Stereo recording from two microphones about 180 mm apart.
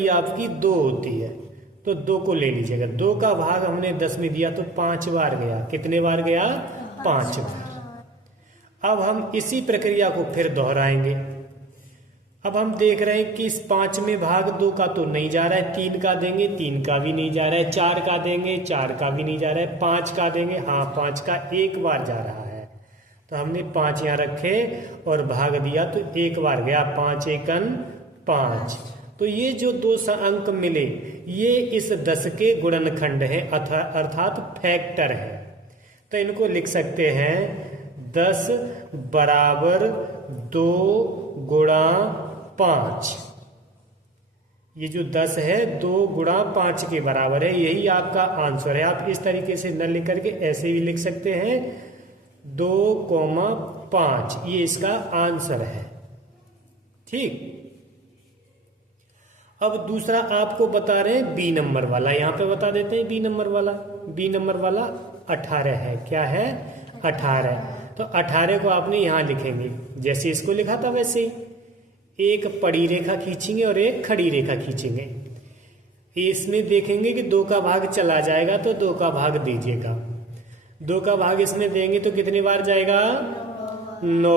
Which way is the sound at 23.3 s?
50° right (ahead or behind).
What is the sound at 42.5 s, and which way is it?
A man's voice, 45° right (ahead or behind).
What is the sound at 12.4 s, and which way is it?
A man's voice, 45° right (ahead or behind).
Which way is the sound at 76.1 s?
45° right (ahead or behind).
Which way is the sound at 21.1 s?
45° right (ahead or behind).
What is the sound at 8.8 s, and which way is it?
A man's voice, 45° right (ahead or behind).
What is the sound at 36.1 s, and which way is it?
A man's voice, 50° right (ahead or behind).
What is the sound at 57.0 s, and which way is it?
A man's voice, 45° right (ahead or behind).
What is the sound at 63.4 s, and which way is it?
A man's voice, 45° right (ahead or behind).